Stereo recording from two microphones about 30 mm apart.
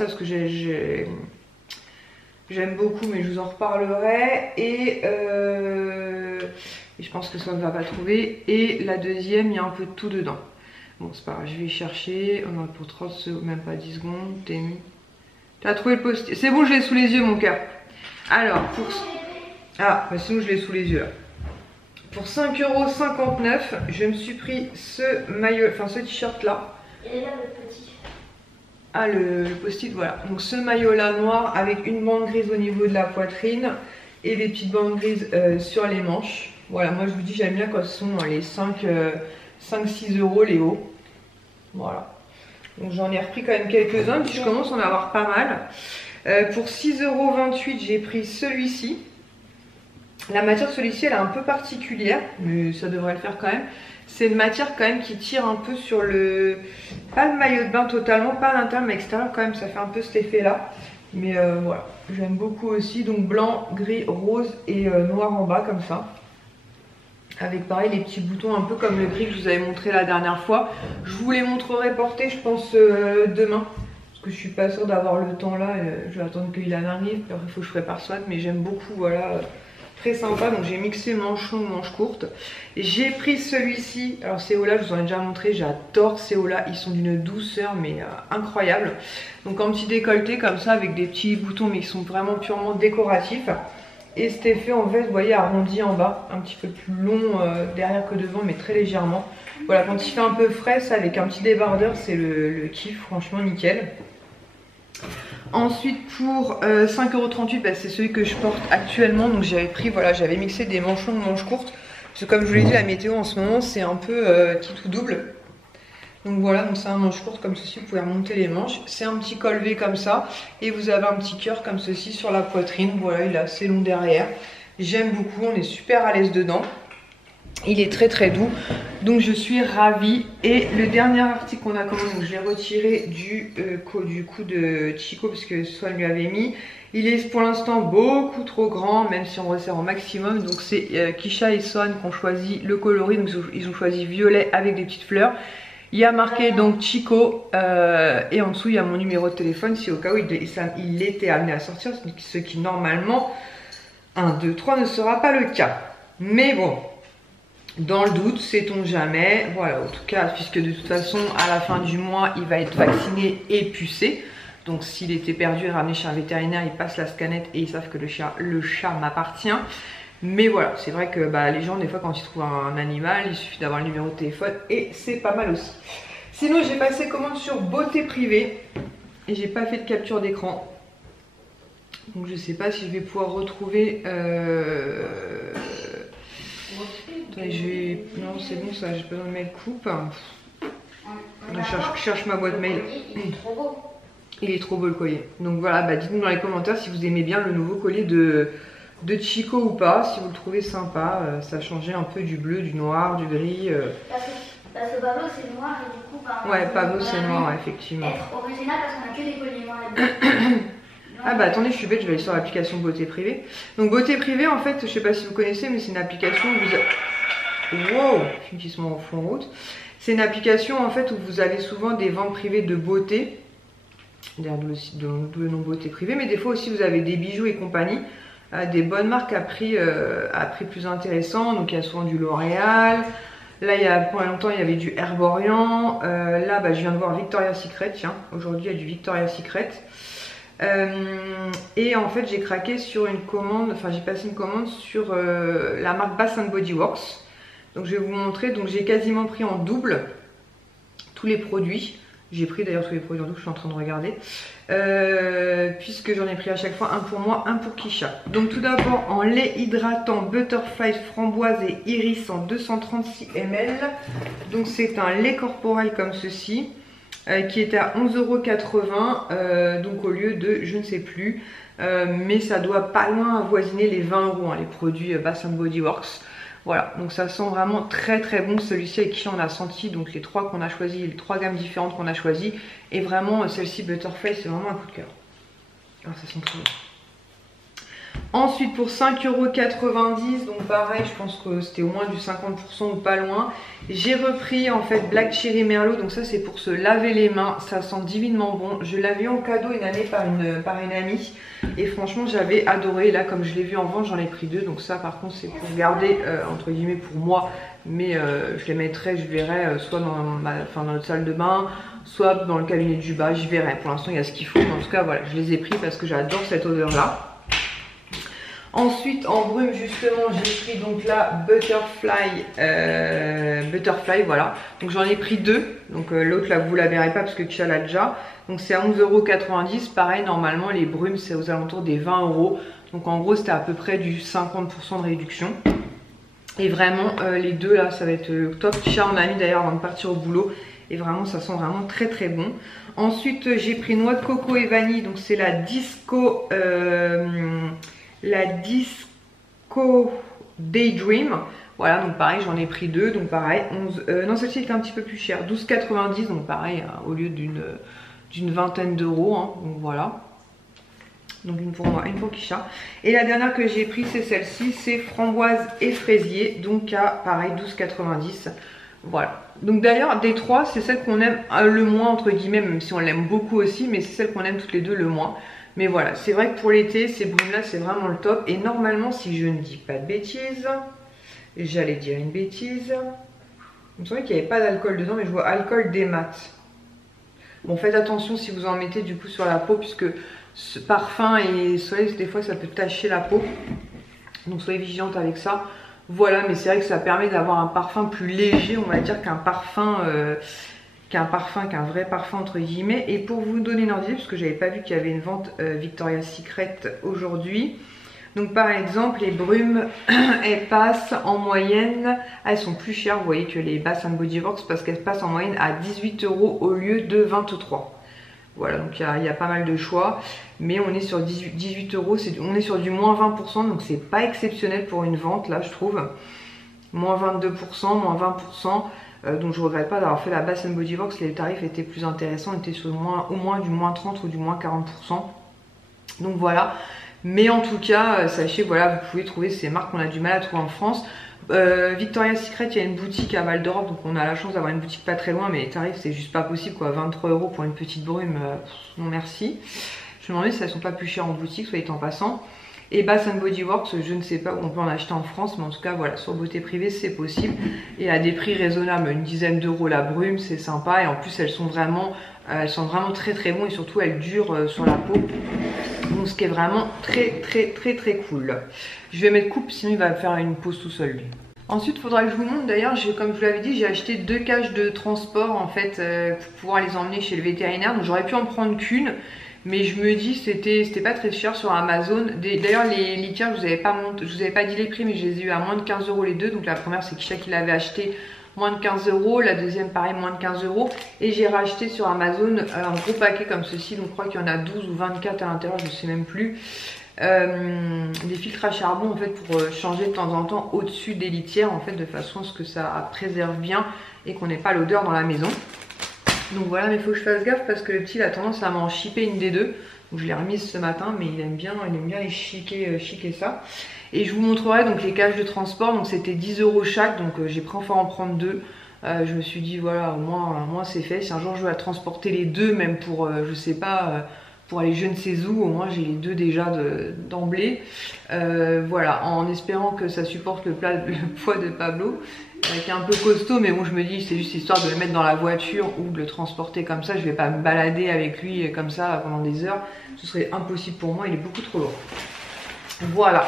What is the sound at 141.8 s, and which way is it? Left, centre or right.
Speech, centre.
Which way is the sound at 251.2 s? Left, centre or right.
Centre.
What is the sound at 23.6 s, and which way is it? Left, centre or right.
Speech, centre.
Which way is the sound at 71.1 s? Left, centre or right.
Centre.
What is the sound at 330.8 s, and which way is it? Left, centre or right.
Speech, centre.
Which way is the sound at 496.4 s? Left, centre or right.
Centre.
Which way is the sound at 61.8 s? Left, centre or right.
Centre.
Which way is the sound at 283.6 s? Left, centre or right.
Centre.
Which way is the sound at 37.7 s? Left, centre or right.
Centre.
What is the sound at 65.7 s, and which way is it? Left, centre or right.
A man's voice, centre.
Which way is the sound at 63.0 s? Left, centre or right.
Centre.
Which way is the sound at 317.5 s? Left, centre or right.
Left.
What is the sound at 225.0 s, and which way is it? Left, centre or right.
Speech, centre.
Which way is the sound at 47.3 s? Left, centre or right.
Centre.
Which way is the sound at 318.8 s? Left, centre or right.
Centre.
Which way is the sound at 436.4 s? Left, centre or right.
Centre.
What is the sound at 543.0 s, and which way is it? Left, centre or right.
Speech, centre.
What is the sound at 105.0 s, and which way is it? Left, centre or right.
Speech, centre.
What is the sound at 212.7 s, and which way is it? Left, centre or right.
Speech, centre.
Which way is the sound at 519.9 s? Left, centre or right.
Centre.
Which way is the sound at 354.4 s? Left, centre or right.
Centre.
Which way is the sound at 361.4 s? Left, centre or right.
Centre.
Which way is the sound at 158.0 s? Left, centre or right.
Centre.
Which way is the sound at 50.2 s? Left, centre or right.
Centre.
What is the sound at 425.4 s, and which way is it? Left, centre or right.
Speech, centre.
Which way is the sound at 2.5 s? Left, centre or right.
Centre.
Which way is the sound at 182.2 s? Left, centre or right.
Centre.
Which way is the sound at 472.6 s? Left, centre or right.
Centre.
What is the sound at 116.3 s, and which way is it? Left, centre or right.
Speech, centre.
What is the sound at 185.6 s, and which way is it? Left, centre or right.
Burping, centre.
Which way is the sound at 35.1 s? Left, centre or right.
Centre.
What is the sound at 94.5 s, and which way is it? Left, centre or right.
Speech, centre.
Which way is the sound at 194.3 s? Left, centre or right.
Centre.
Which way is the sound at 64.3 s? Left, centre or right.
Left.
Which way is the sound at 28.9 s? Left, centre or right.
Centre.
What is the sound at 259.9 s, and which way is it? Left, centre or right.
Speech, centre.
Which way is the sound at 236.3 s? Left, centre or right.
Centre.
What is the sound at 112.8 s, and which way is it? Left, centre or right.
Speech, centre.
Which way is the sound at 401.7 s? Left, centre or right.
Centre.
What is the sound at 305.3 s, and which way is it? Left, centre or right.
Speech, centre.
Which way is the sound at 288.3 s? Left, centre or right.
Centre.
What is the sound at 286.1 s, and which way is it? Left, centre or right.
Speech, centre.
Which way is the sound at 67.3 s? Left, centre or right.
Centre.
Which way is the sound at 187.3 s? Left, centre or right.
Centre.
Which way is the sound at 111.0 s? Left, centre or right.
Centre.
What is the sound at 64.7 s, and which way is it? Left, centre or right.
Speech, centre.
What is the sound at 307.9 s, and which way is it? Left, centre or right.
Speech, centre.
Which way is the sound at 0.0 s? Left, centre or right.
Centre.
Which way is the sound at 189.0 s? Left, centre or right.
Centre.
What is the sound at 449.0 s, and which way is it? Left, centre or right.
A man's voice, centre.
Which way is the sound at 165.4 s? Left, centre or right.
Centre.